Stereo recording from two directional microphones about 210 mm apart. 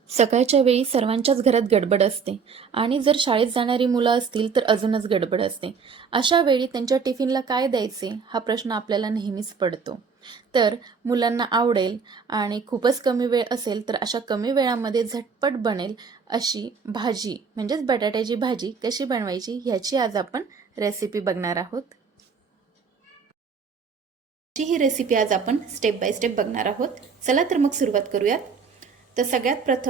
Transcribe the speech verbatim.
सकाळच्या वेळी सर्वांच्याच घरात गडबड असते आणि जर शाळेत जाणारी मुलं असतील तर अजूनच गडबड असते. अशा वेळी त्यांच्या टिफिनला काय द्यायचे हा प्रश्न आपल्याला नेहमीच पडतो. तर मुलांना आवडेल आणि खूपच कमी वेळ असेल तर अशा कमी वेळामध्ये झटपट बनेल अशी भाजी म्हणजेच बटाट्याची भाजी कशी बनवायची ह्याची आज आपण रेसिपी बघणार आहोत. ही रेसिपी आज आपण स्टेप बाय स्टेप बघणार आहोत. चला तर मग सुरुवात करूयात. तर सगळ्यात प्रथम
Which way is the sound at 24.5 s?
35° right (ahead or behind).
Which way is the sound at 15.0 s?
20° right (ahead or behind).